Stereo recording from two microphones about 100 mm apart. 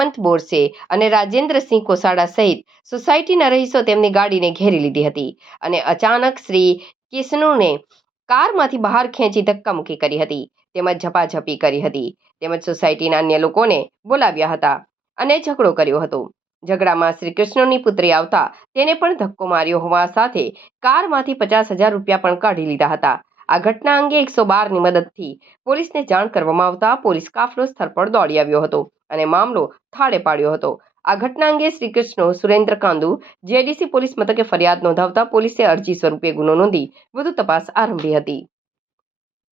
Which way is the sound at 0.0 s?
Centre (ahead or behind).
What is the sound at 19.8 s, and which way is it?
Speech, 15° right (ahead or behind).